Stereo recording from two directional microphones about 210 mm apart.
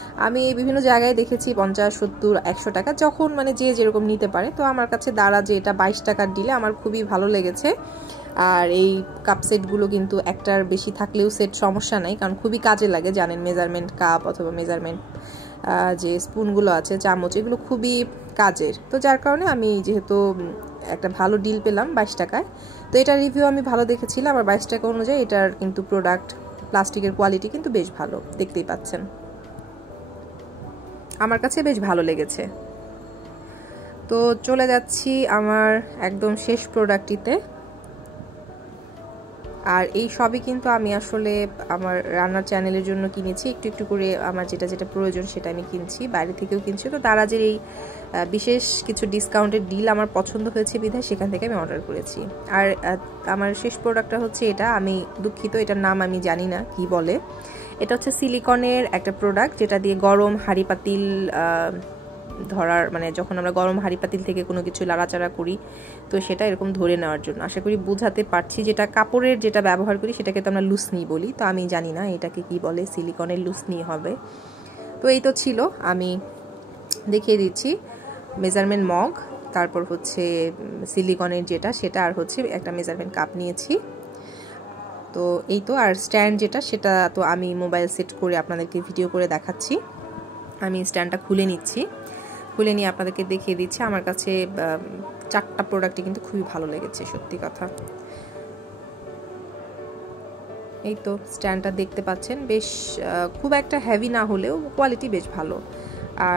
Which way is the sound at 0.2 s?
15° right (ahead or behind).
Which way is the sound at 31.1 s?
15° right (ahead or behind).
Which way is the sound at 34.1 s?
10° right (ahead or behind).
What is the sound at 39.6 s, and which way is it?
A woman's voice, 15° right (ahead or behind).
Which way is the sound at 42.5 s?
15° right (ahead or behind).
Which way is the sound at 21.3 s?
15° right (ahead or behind).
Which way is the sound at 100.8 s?
15° right (ahead or behind).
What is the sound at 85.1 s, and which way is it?
A woman's voice, 15° right (ahead or behind).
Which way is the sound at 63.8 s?
10° right (ahead or behind).